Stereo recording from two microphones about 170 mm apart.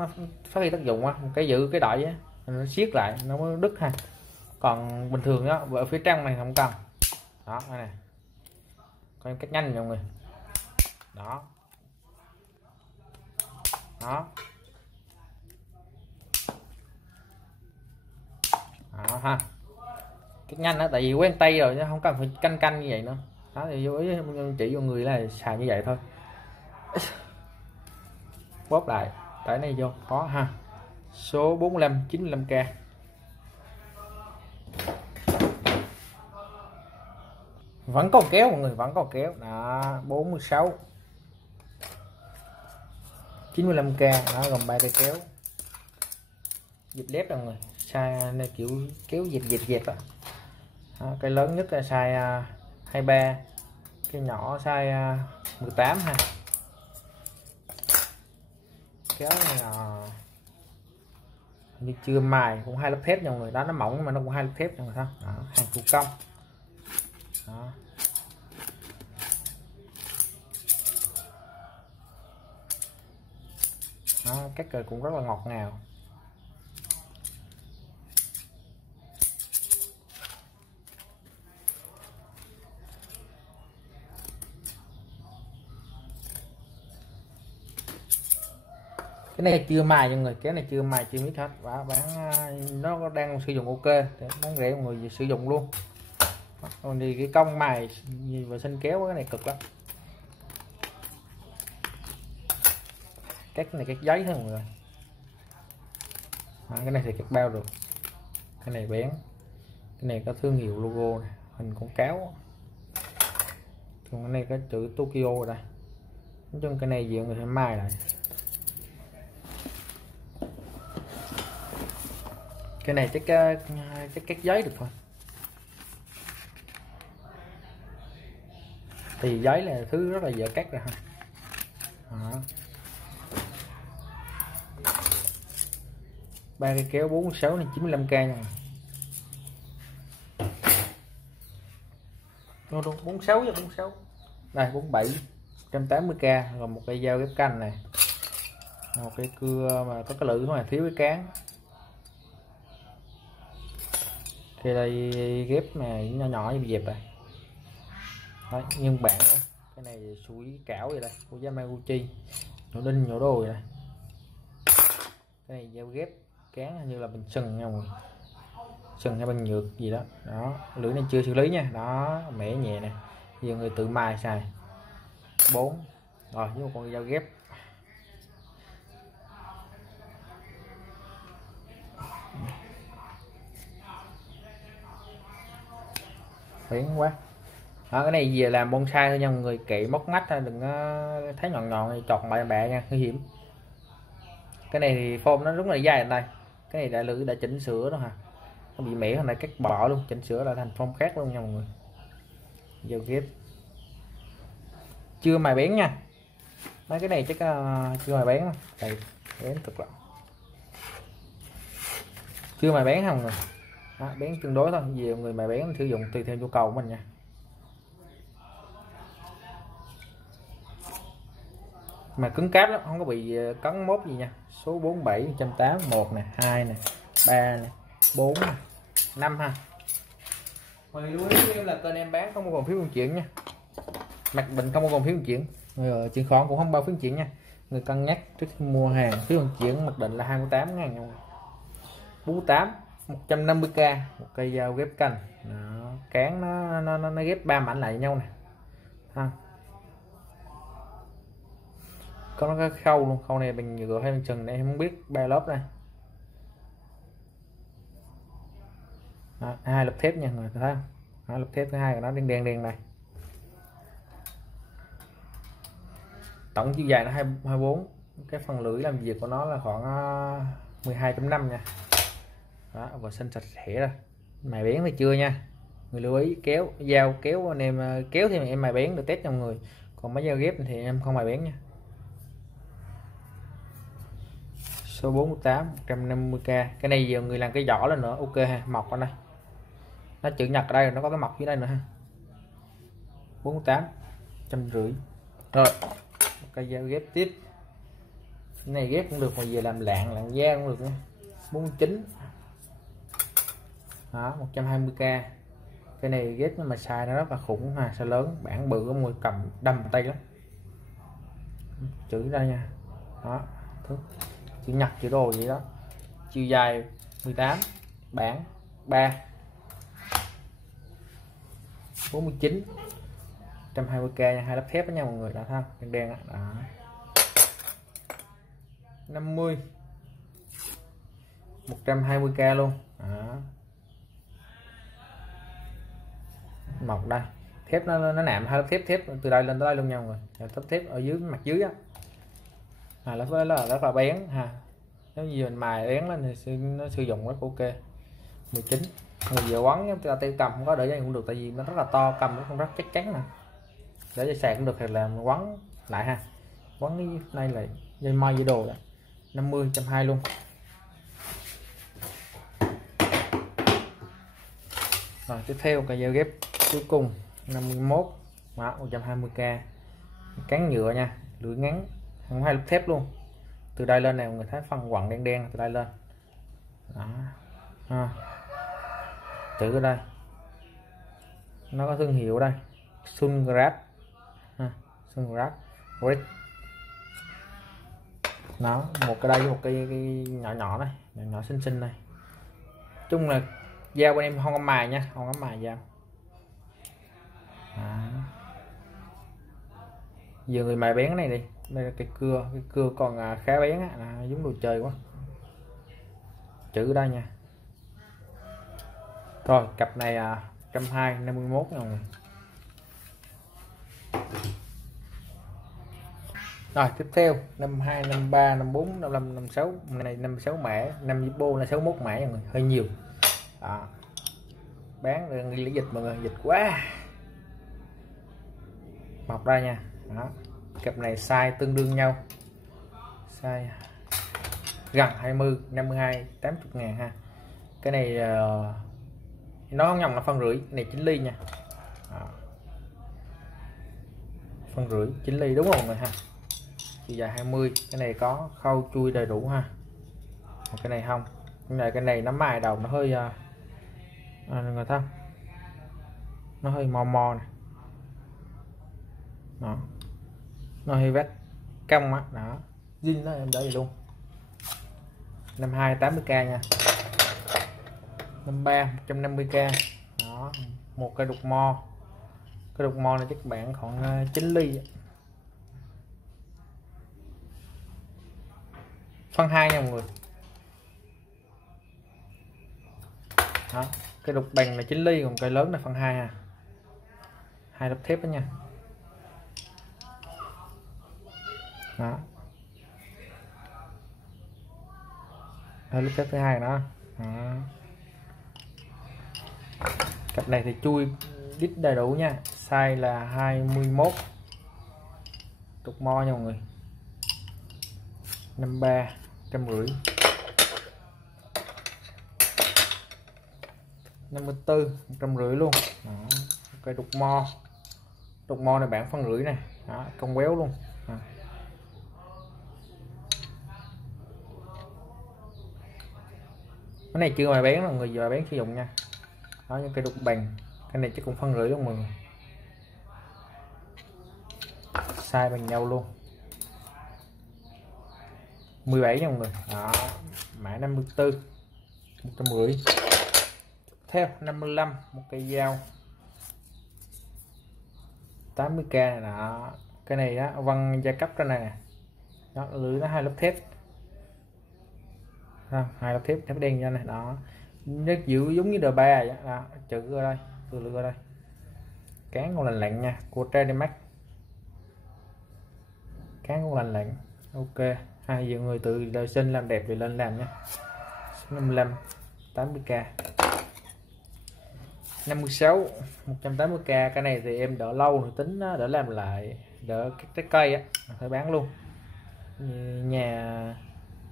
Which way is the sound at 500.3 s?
10° right (ahead or behind).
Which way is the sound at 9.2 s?
5° right (ahead or behind).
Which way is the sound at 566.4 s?
10° right (ahead or behind).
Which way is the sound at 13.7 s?
15° left (ahead or behind).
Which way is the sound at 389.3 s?
15° right (ahead or behind).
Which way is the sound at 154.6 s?
5° right (ahead or behind).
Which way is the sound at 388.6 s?
30° right (ahead or behind).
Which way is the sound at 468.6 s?
20° right (ahead or behind).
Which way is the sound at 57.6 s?
Centre (ahead or behind).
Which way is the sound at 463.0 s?
20° right (ahead or behind).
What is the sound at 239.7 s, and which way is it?
Speech, 30° right (ahead or behind).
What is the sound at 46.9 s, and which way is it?
Speech, 10° right (ahead or behind).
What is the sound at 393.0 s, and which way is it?
Speech, 10° right (ahead or behind).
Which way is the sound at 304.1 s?
20° right (ahead or behind).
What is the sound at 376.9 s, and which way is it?
Speech, 10° right (ahead or behind).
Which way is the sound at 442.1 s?
10° right (ahead or behind).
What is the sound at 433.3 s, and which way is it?
Speech, 15° right (ahead or behind).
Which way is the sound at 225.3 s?
35° right (ahead or behind).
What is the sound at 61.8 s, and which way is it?
Speech, 15° right (ahead or behind).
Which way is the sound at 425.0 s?
15° right (ahead or behind).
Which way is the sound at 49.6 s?
20° right (ahead or behind).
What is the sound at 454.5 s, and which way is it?
Speech, 5° right (ahead or behind).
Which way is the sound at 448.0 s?
15° right (ahead or behind).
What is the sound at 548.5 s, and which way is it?
Speech, 10° right (ahead or behind).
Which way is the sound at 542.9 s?
10° right (ahead or behind).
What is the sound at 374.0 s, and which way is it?
Speech, 10° right (ahead or behind).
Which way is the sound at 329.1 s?
20° right (ahead or behind).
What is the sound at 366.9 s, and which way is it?
Speech, 25° right (ahead or behind).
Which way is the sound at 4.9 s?
10° right (ahead or behind).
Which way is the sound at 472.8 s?
10° right (ahead or behind).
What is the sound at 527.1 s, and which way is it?
Speech, 10° right (ahead or behind).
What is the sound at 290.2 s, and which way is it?
Speech, 5° left (ahead or behind).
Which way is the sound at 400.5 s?
10° right (ahead or behind).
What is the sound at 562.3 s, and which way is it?
Speech, 10° right (ahead or behind).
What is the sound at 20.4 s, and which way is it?
Speech, centre (ahead or behind).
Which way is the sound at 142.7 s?
15° left (ahead or behind).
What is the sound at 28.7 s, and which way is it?
A man's voice, 5° right (ahead or behind).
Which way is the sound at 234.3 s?
20° left (ahead or behind).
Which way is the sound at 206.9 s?
5° left (ahead or behind).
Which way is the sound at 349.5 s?
15° right (ahead or behind).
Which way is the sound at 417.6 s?
40° right (ahead or behind).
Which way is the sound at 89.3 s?
30° right (ahead or behind).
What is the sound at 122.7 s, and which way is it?
Speech, 5° left (ahead or behind).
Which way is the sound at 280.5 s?
Centre (ahead or behind).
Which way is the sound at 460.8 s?
5° right (ahead or behind).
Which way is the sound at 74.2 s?
5° right (ahead or behind).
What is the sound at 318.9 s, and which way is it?
Speech, 15° right (ahead or behind).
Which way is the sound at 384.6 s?
10° right (ahead or behind).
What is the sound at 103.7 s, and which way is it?
Speech, 5° right (ahead or behind).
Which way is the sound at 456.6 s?
5° right (ahead or behind).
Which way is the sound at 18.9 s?
10° right (ahead or behind).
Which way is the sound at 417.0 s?
20° right (ahead or behind).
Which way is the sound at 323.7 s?
15° right (ahead or behind).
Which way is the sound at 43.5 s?
15° right (ahead or behind).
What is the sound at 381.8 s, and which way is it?
Speech, 10° right (ahead or behind).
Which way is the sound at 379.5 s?
10° right (ahead or behind).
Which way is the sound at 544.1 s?
15° right (ahead or behind).